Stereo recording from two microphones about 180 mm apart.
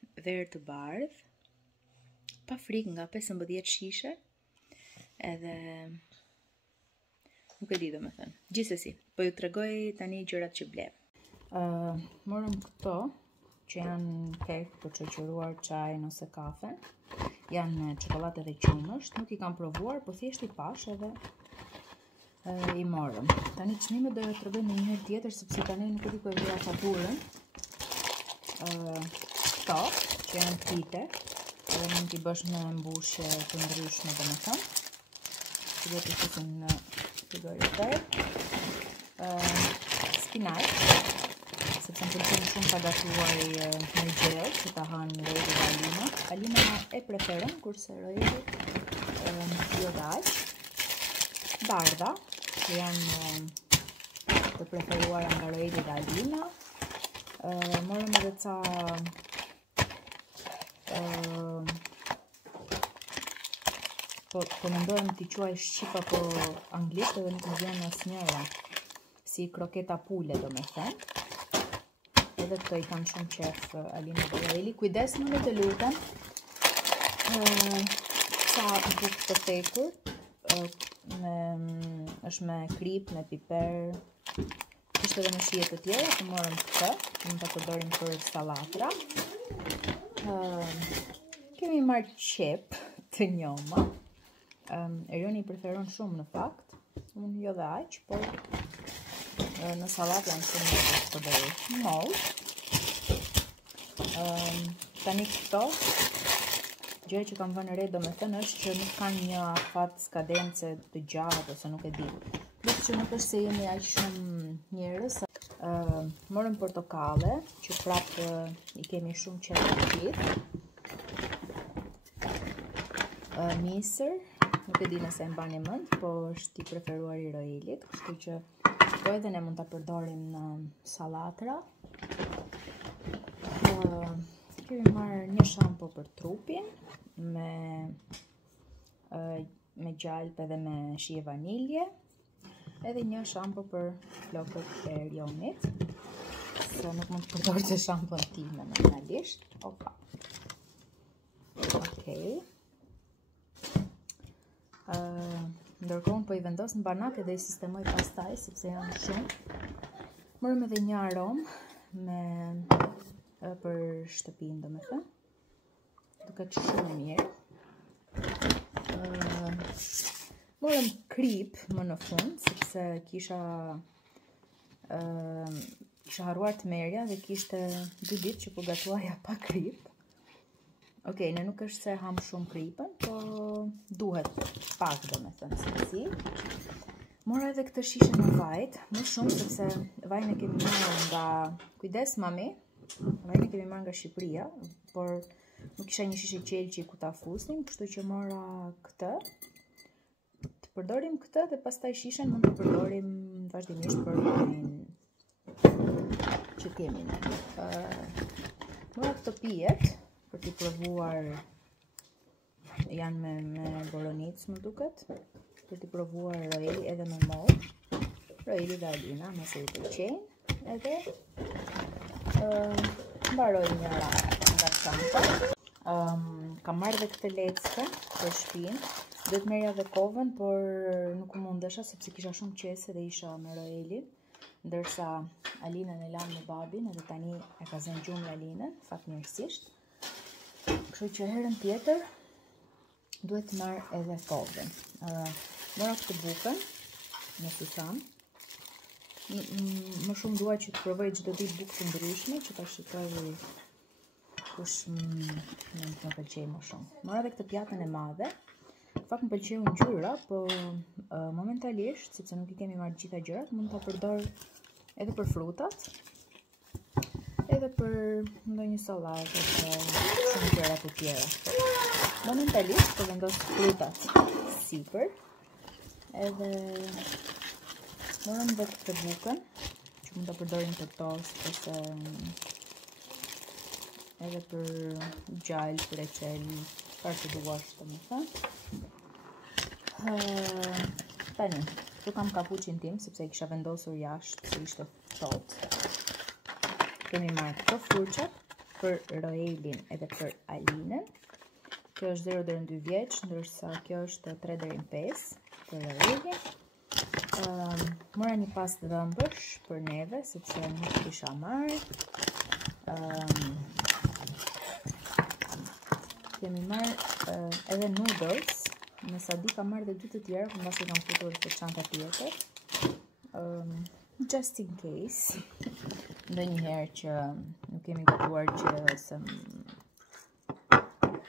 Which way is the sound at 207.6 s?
Centre (ahead or behind).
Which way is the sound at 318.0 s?
5° left (ahead or behind).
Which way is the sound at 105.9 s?
10° left (ahead or behind).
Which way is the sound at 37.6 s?
35° right (ahead or behind).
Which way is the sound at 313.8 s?
20° right (ahead or behind).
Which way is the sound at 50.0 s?
Centre (ahead or behind).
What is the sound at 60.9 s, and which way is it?
Speech, 5° left (ahead or behind).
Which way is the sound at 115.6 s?
5° left (ahead or behind).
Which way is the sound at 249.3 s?
Centre (ahead or behind).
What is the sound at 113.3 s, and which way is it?
Speech, 15° right (ahead or behind).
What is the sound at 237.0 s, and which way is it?
Speech, centre (ahead or behind).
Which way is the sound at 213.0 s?
5° left (ahead or behind).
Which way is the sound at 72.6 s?
5° right (ahead or behind).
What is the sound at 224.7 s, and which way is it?
Speech, 15° right (ahead or behind).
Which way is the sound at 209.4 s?
5° left (ahead or behind).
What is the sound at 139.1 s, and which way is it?
Speech, 5° left (ahead or behind).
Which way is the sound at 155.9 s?
5° left (ahead or behind).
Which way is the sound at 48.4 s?
50° right (ahead or behind).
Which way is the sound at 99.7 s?
5° left (ahead or behind).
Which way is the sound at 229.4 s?
Centre (ahead or behind).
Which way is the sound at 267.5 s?
5° left (ahead or behind).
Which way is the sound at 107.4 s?
5° left (ahead or behind).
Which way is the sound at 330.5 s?
5° right (ahead or behind).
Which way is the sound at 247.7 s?
20° left (ahead or behind).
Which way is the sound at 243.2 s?
Centre (ahead or behind).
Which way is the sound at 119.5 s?
40° right (ahead or behind).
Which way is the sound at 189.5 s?
5° left (ahead or behind).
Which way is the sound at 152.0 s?
10° left (ahead or behind).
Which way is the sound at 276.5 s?
40° right (ahead or behind).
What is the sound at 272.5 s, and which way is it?
Speech, 5° left (ahead or behind).